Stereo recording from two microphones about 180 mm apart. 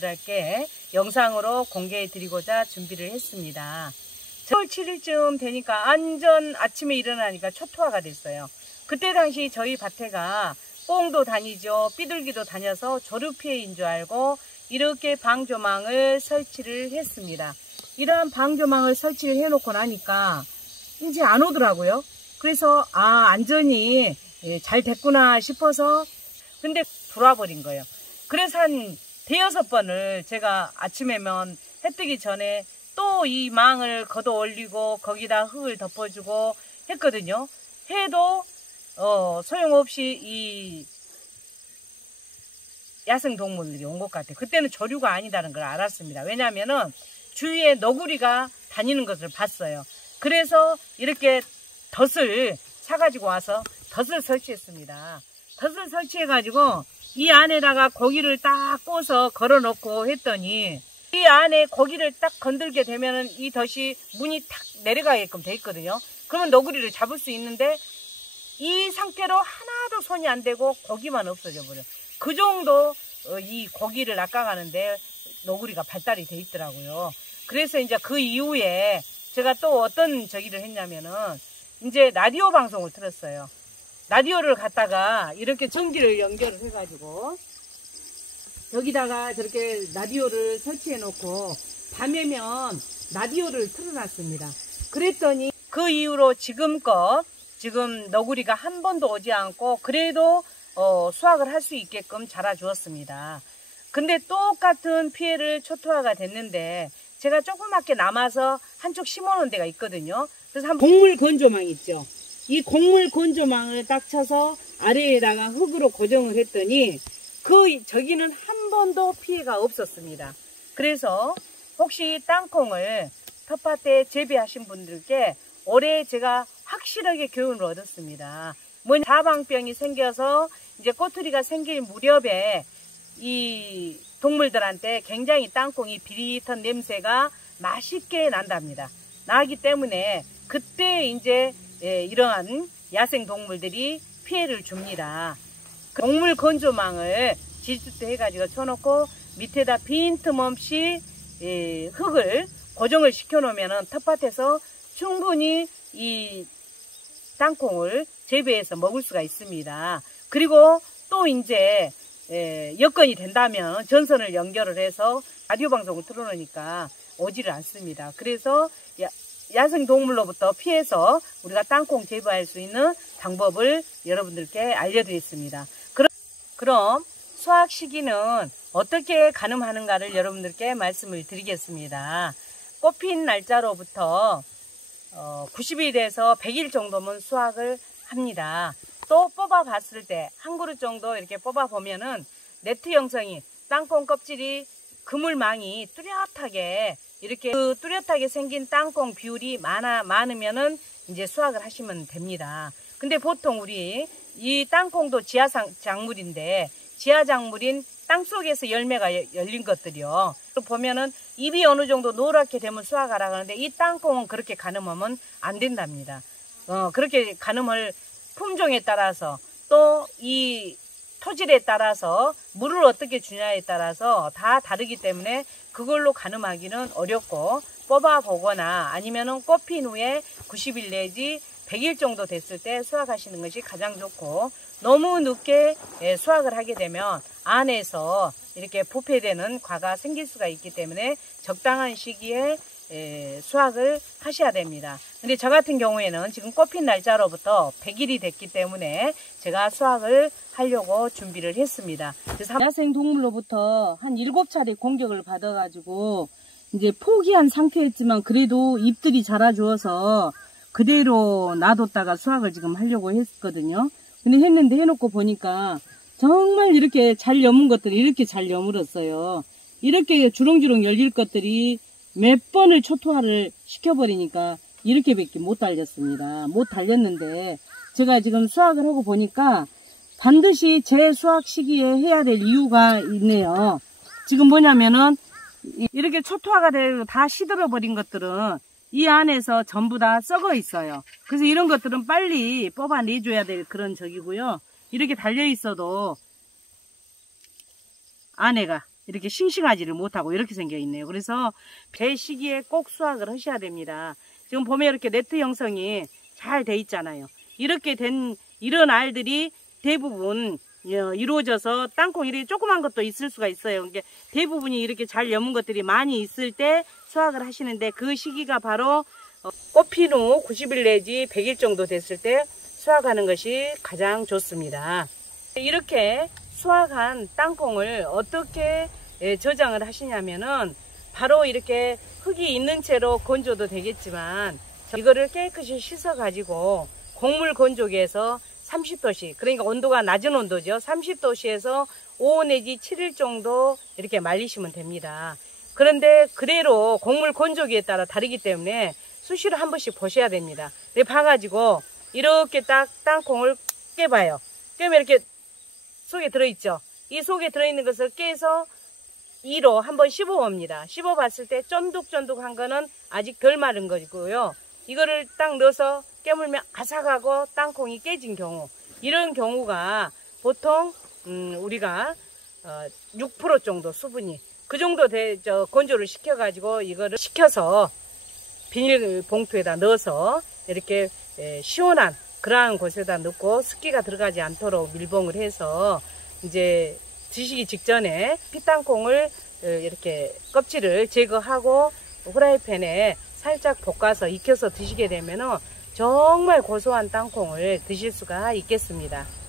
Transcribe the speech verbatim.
여러분들께 영상으로 공개해 드리고자 준비를 했습니다. 사월 칠일쯤 되니까 완전 아침에 일어나니까 초토화가 됐어요. 그때 당시 저희 밭에가 뽕도 다니죠, 삐둘기도 다녀서 조류피해인 줄 알고 이렇게 방조망을 설치를 했습니다. 이러한 방조망을 설치를 해놓고 나니까 이제 안 오더라고요. 그래서 아 안전이 잘 됐구나 싶어서 근데 돌아버린 거예요. 그래서 한 대여섯 번을 제가 아침에면 해 뜨기 전에 또 이 망을 걷어 올리고 거기다 흙을 덮어주고 했거든요. 해도 어, 소용없이 이 야생동물들이 온 것 같아요. 그때는 조류가 아니다는 걸 알았습니다. 왜냐하면은 주위에 너구리가 다니는 것을 봤어요. 그래서 이렇게 덫을 사가지고 와서 덫을 설치했습니다. 덫을 설치해가지고 이 안에다가 고기를 딱 꽂아서 걸어놓고 했더니 이 안에 고기를 딱 건들게 되면은 이 덫이 문이 탁 내려가게끔 돼 있거든요. 그러면 너구리를 잡을 수 있는데 이 상태로 하나도 손이 안 되고 고기만 없어져 버려요. 그 정도 이 고기를 낚아가는데 너구리가 발달이 돼 있더라고요. 그래서 이제 그 이후에 제가 또 어떤 저기를 했냐면은 이제 라디오 방송을 틀었어요. 라디오를 갖다가 이렇게 전기를 연결을 해가지고 여기다가 저렇게 라디오를 설치해 놓고 밤에면 라디오를 틀어놨습니다. 그랬더니 그 이후로 지금껏 지금 너구리가 한 번도 오지 않고 그래도 어, 수확을 할 수 있게끔 자라주었습니다. 근데 똑같은 피해를 초토화가 됐는데 제가 조그맣게 남아서 한쪽 심어놓은 데가 있거든요. 그래서 한 곡물 건조망 있죠. 이 곡물 건조망을 딱 쳐서 아래에다가 흙으로 고정을 했더니 그 저기는 한 번도 피해가 없었습니다. 그래서 혹시 땅콩을 텃밭에 재배하신 분들께 올해 제가 확실하게 교훈을 얻었습니다. 뭐냐, 사방병이 생겨서 이제 꼬투리가 생길 무렵에 이 동물들한테 굉장히 땅콩이 비릿한 냄새가 맛있게 난답니다. 나기 때문에 그때 이제 예, 이러한 야생 동물들이 피해를 줍니다. 곡물 건조망을 지지대 해가지고 쳐놓고 밑에다 빈틈없이 예, 흙을 고정을 시켜놓으면 텃밭에서 충분히 이 땅콩을 재배해서 먹을 수가 있습니다. 그리고 또 이제 예, 여건이 된다면 전선을 연결을 해서 라디오 방송을 틀어놓으니까 오지를 않습니다. 그래서 야, 야생동물로부터 피해서 우리가 땅콩 재배할 수 있는 방법을 여러분들께 알려드렸습니다. 그럼, 그럼 수확 시기는 어떻게 가늠하는가를 여러분들께 말씀을 드리겠습니다. 꽃핀 날짜로부터 어, 구십 일에서 백 일 정도면 수확을 합니다. 또 뽑아 봤을 때 한 그릇 정도 이렇게 뽑아 보면은 네트 형성이 땅콩 껍질이 그물망이 뚜렷하게 이렇게 그 뚜렷하게 생긴 땅콩 비율이 많아 많으면은 이제 수확을 하시면 됩니다. 근데 보통 우리 이 땅콩도 지하작물인데 지하작물인 땅속에서 열매가 열린 것들이요. 보면은 잎이 어느 정도 노랗게 되면 수확하라 하는데 이 땅콩은 그렇게 가늠하면 안 된답니다. 어, 그렇게 가늠할 품종에 따라서 또 이 토질에 따라서 물을 어떻게 주냐에 따라서 다 다르기 때문에 그걸로 가늠하기는 어렵고 뽑아보거나 아니면은 꽃핀 후에 구십 일 내지 백 일 정도 됐을 때 수확하시는 것이 가장 좋고 너무 늦게 수확을 하게 되면 안에서 이렇게 부패되는 과가 생길 수가 있기 때문에 적당한 시기에 수확을 하셔야 됩니다. 근데 저 같은 경우에는 지금 꽃핀 날짜로부터 백 일이 됐기 때문에 제가 수확을 하려고 준비를 했습니다. 그래서 야생동물로부터 한 일곱 차례 공격을 받아가지고 이제 포기한 상태였지만 그래도 잎들이 자라주어서 그대로 놔뒀다가 수확을 지금 하려고 했거든요. 근데 했는데 해놓고 보니까 정말 이렇게 잘 여문 것들이 이렇게 잘 여물었어요. 이렇게 주렁주렁 열릴 것들이 몇 번을 초토화를 시켜버리니까 이렇게밖에 못 달렸습니다. 못 달렸는데 제가 지금 수확을 하고 보니까 반드시 제 수확 시기에 해야 될 이유가 있네요. 지금 뭐냐면은 이렇게 초토화가 되고 다 시들어 버린 것들은 이 안에서 전부 다 썩어 있어요. 그래서 이런 것들은 빨리 뽑아내줘야 될 그런 적이고요. 이렇게 달려 있어도 안에가 이렇게 싱싱하지를 못하고 이렇게 생겨 있네요. 그래서 배 시기에 꼭 수확을 하셔야 됩니다. 지금 보면 이렇게 네트 형성이 잘 돼 있잖아요. 이렇게 된 이런 알들이 대부분 이루어져서 땅콩 이렇게 조그만 것도 있을 수가 있어요. 그러니까 대부분이 이렇게 잘 여문 것들이 많이 있을 때 수확을 하시는데 그 시기가 바로 꽃핀 후 구십 일 내지 백 일 정도 됐을 때 수확하는 것이 가장 좋습니다. 이렇게 수확한 땅콩을 어떻게 저장을 하시냐면은 바로 이렇게 흙이 있는 채로 건져도 되겠지만 이거를 깨끗이 씻어 가지고 곡물 건조기에서 삼십 도씨, 그러니까 온도가 낮은 온도죠. 삼십 도씨에서 오 내지 칠 일 정도 이렇게 말리시면 됩니다. 그런데 그대로 곡물 건조기에 따라 다르기 때문에 수시로 한 번씩 보셔야 됩니다. 근데 봐가지고 이렇게 딱 땅콩을 깨봐요. 깨면 이렇게 속에 들어있죠. 이 속에 들어있는 것을 깨서 이로 한번 씹어봅니다. 씹어봤을 때 쫀득쫀득한 거는 아직 덜 마른 거고요. 이거를 딱 넣어서 깨물면 아삭하고 땅콩이 깨진 경우, 이런 경우가 보통 음 우리가 어 육 퍼센트 정도 수분이 그 정도 돼, 저 건조를 시켜가지고 이거를 식혀서 비닐 봉투에다 넣어서 이렇게 에, 시원한 그러한 곳에다 넣고 습기가 들어가지 않도록 밀봉을 해서 이제 드시기 직전에 피땅콩을 이렇게 껍질을 제거하고 후라이팬에 살짝 볶아서 익혀서 드시게 되면은 정말 고소한 땅콩을 드실 수가 있겠습니다.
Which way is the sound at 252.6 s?
30° right (ahead or behind).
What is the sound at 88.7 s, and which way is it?
Speech, 10° right (ahead or behind).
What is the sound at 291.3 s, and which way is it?
Speech, 15° right (ahead or behind).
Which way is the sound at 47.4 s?
5° left (ahead or behind).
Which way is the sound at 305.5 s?
5° right (ahead or behind).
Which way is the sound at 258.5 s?
25° right (ahead or behind).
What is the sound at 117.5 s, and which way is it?
Speech, 45° left (ahead or behind).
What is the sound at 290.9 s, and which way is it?
Speech, centre (ahead or behind).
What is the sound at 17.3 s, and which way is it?
Speech, 15° right (ahead or behind).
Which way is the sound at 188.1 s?
5° left (ahead or behind).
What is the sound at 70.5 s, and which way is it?
Speech, 5° left (ahead or behind).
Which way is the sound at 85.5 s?
20° left (ahead or behind).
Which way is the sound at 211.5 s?
5° left (ahead or behind).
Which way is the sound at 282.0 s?
25° right (ahead or behind).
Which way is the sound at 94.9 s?
5° right (ahead or behind).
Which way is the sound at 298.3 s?
Centre (ahead or behind).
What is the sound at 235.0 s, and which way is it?
Speech, centre (ahead or behind).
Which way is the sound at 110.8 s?
45° left (ahead or behind).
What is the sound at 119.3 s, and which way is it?
Speech, 15° left (ahead or behind).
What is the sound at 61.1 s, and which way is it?
Speech, 5° left (ahead or behind).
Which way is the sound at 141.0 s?
10° left (ahead or behind).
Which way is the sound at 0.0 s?
5° left (ahead or behind).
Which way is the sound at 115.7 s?
50° left (ahead or behind).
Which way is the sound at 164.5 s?
10° left (ahead or behind).